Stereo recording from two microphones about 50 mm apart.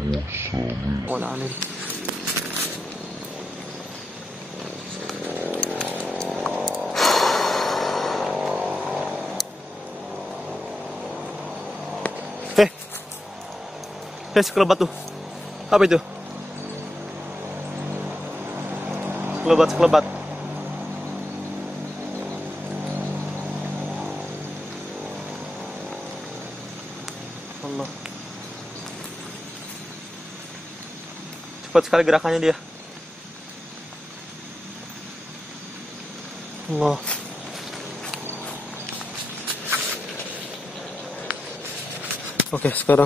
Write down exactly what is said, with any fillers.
ولا عليه. Eh, eh sekelebat tuh. Apa itu? Sekelebat, sekelebat. Allah. Cepat sekali gerakannya dia. Allah. Oke, sekarang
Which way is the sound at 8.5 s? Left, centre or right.
Right.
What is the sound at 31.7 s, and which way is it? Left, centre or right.
Speech, centre.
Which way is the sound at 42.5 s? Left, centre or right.
Left.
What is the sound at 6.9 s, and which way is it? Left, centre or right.
Snort, centre.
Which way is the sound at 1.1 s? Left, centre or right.
Right.